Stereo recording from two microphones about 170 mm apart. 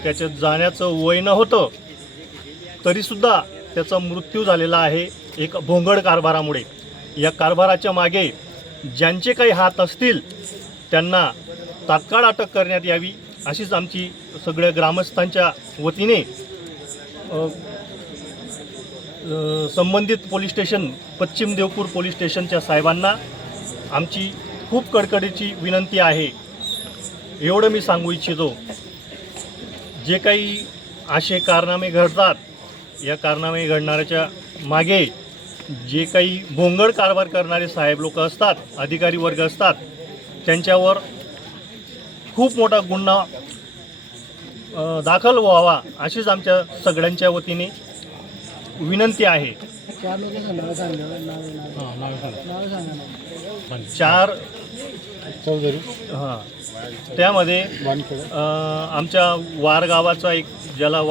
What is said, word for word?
त्याच्यात जाण्याचं वय नव्हतं तरीसुद्धा त्याचा मृत्यू झालेला आहे एक भोंगळ कारभारामुळे। या कारभाराच्या मागे ज्यांचे काही हात असतील त्यांना तात्काळ अटक करण्यात यावी अशीच आमची सगळ्या ग्रामस्थांच्या वतीने संबंधित पोलीस स्टेशन पश्चिम देवपूर पोलीस स्टेशनच्या साहेबांना आमची खूप कडकडीची विनंती आहे। एवढं मी सांगू इच्छितो, जे काही असे कारनामे घडतात या कारनामे घडणाऱ्याच्या मागे जे काही भोंगळ कारभार करणारे साहेब लोक असतात, अधिकारी वर्ग असतात, त्यांच्यावर खूप मोठा गुन्हा दाखल व्हावा अशीच आमच्या सगळ्यांच्या वतीने विनंती आहे। चार चौधरी हां त्यामध्ये आमच्या वार गावाचा एक ज्याला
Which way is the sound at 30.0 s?
30° left (ahead or behind).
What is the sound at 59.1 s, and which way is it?
A man's voice, 30° left (ahead or behind).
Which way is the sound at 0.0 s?
30° left (ahead or behind).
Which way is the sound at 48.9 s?
30° left (ahead or behind).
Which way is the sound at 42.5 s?
25° left (ahead or behind).